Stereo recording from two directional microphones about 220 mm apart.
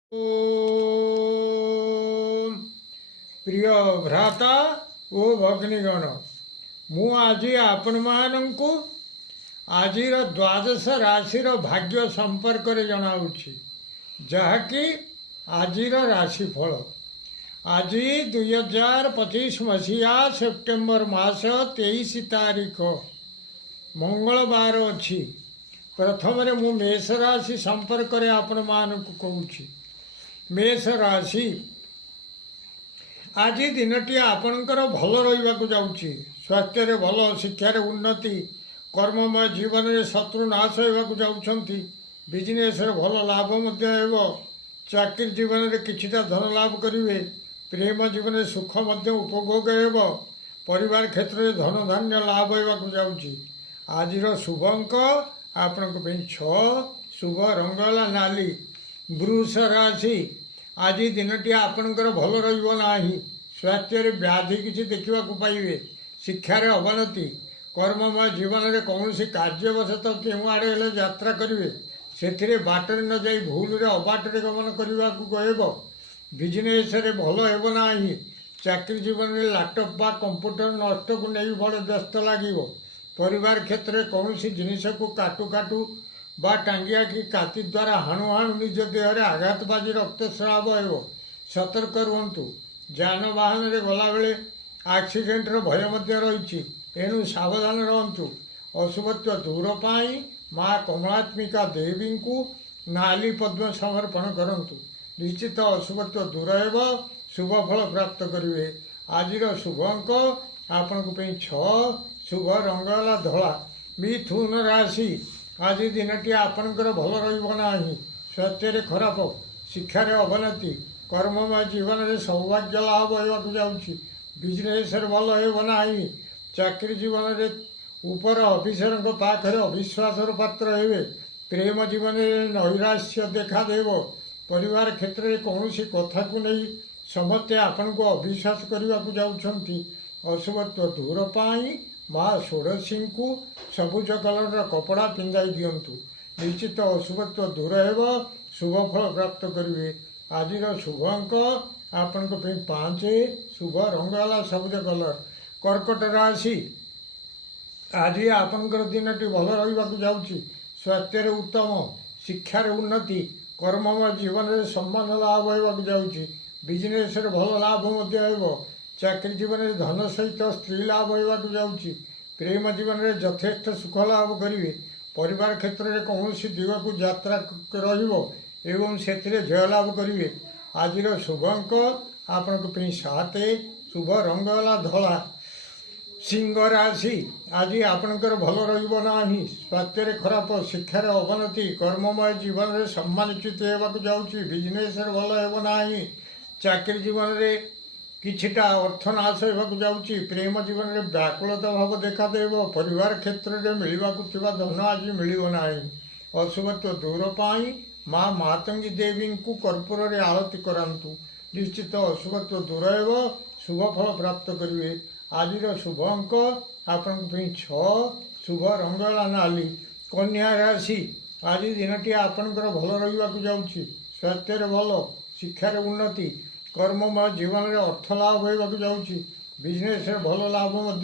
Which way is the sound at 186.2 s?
50° left (ahead or behind).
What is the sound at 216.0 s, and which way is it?
Speech, 50° left (ahead or behind).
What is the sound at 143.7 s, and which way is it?
Speech, 50° left (ahead or behind).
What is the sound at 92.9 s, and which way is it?
A man's voice, 50° left (ahead or behind).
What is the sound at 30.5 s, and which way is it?
A man's voice, 55° left (ahead or behind).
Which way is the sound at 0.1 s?
55° left (ahead or behind).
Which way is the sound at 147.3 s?
50° left (ahead or behind).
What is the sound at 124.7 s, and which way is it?
A man's voice, 50° left (ahead or behind).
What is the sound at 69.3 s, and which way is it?
Speech, 50° left (ahead or behind).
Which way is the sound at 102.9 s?
50° left (ahead or behind).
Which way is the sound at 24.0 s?
55° left (ahead or behind).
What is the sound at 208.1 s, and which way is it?
Speech, 45° left (ahead or behind).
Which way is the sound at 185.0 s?
50° left (ahead or behind).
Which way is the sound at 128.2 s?
50° left (ahead or behind).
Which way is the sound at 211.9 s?
45° left (ahead or behind).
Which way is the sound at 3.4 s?
50° left (ahead or behind).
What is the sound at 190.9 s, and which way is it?
Speech, 45° left (ahead or behind).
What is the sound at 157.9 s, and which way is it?
Speech, 45° left (ahead or behind).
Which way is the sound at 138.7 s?
50° left (ahead or behind).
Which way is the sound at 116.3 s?
50° left (ahead or behind).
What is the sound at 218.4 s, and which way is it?
Speech, 45° left (ahead or behind).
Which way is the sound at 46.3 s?
50° left (ahead or behind).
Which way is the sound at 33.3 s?
50° left (ahead or behind).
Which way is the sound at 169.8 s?
50° left (ahead or behind).